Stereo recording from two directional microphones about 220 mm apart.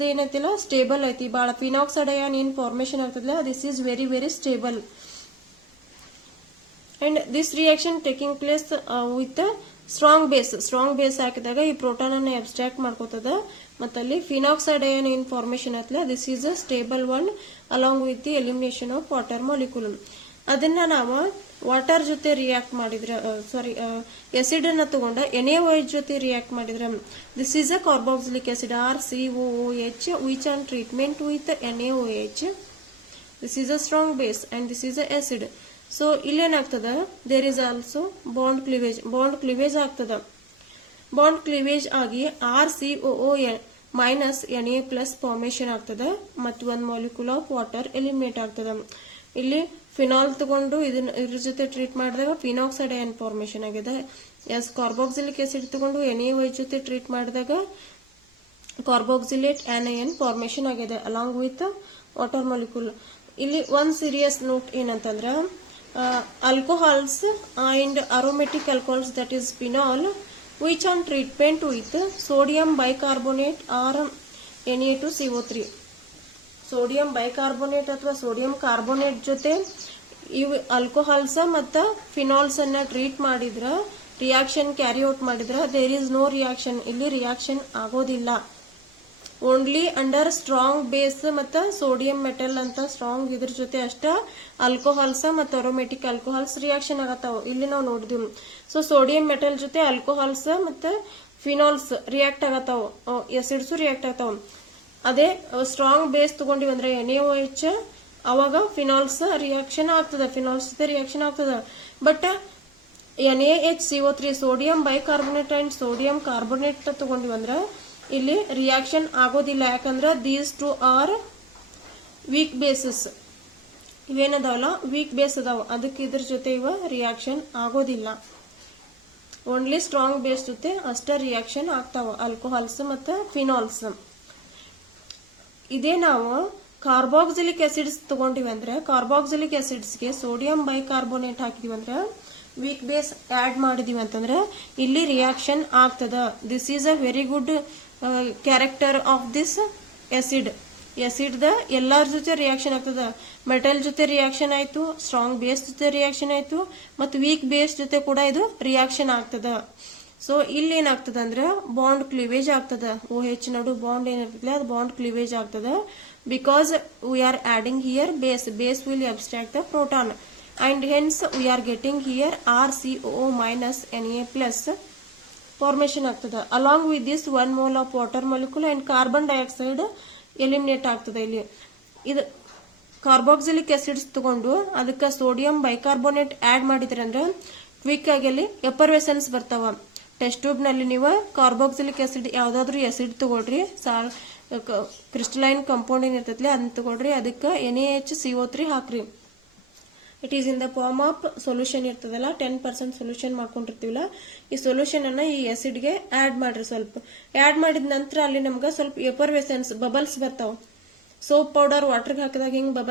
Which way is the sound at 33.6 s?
40° right (ahead or behind).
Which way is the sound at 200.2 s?
35° right (ahead or behind).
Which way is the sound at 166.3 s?
35° right (ahead or behind).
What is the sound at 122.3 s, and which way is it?
A woman's voice, 25° right (ahead or behind).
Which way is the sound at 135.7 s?
25° right (ahead or behind).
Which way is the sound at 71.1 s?
25° right (ahead or behind).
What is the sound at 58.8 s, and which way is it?
A woman's voice, 35° right (ahead or behind).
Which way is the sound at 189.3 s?
35° right (ahead or behind).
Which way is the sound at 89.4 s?
25° right (ahead or behind).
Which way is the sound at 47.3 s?
30° right (ahead or behind).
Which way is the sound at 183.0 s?
40° right (ahead or behind).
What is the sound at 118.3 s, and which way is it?
A woman's voice, 25° right (ahead or behind).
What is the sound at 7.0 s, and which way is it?
A woman's voice, 25° right (ahead or behind).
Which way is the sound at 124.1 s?
25° right (ahead or behind).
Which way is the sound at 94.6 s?
30° right (ahead or behind).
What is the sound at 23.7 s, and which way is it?
Speech, 35° right (ahead or behind).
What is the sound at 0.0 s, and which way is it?
A woman's voice, 20° right (ahead or behind).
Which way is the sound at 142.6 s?
15° right (ahead or behind).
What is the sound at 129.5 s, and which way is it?
A woman's voice, 25° right (ahead or behind).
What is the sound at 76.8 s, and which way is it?
A woman's voice, 20° right (ahead or behind).